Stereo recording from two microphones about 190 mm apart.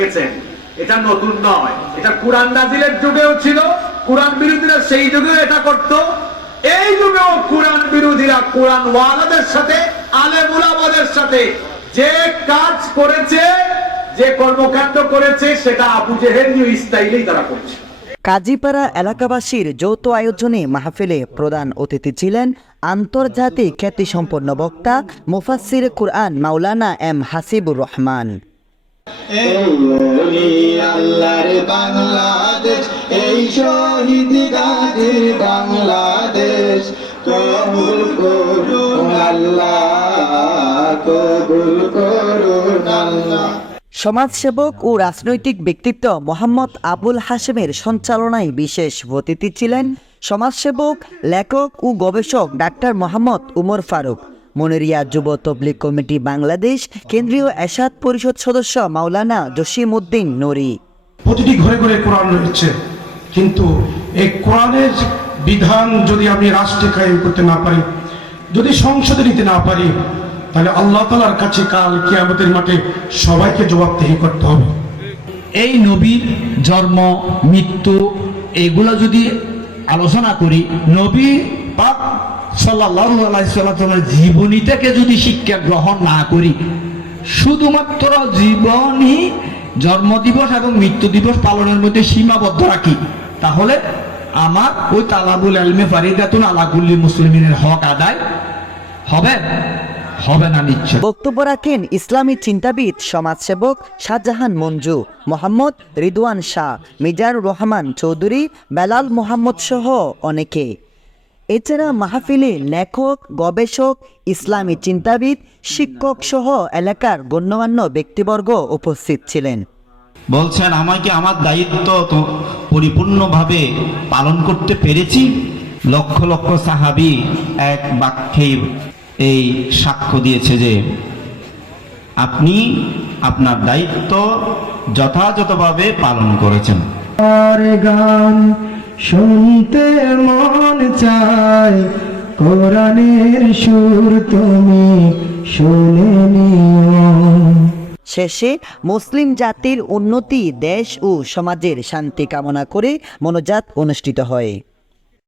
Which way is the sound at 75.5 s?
45° left (ahead or behind).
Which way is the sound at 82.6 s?
45° left (ahead or behind).